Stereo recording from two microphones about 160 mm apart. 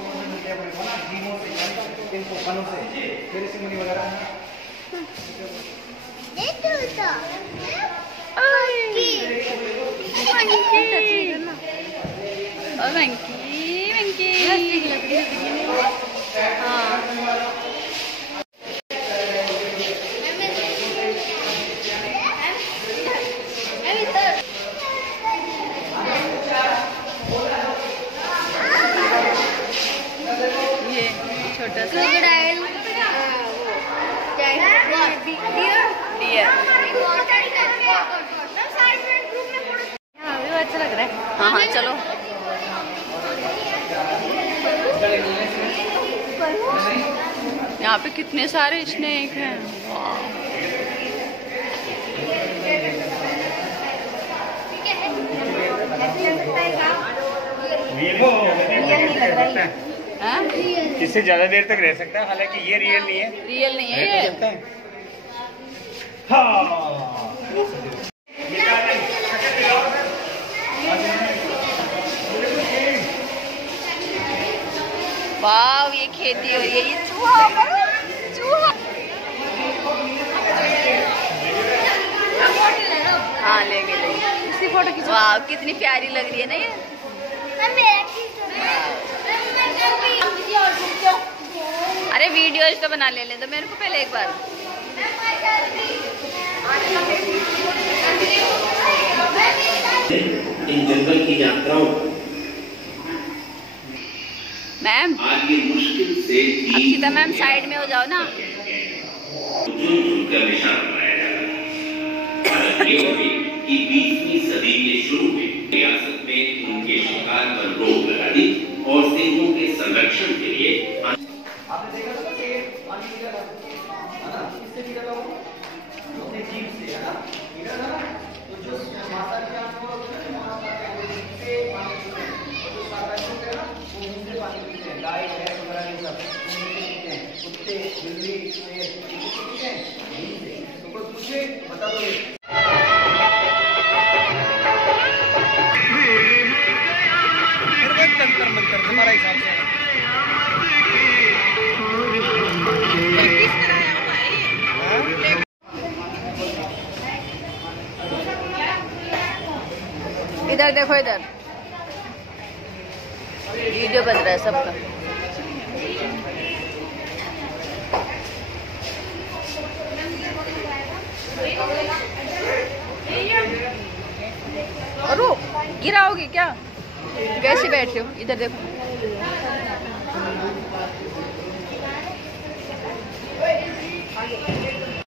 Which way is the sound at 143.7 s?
10° right (ahead or behind).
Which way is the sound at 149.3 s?
15° left (ahead or behind).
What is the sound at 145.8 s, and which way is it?
Music, 15° left (ahead or behind).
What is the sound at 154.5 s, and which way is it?
Music, 5° left (ahead or behind).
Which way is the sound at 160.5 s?
20° right (ahead or behind).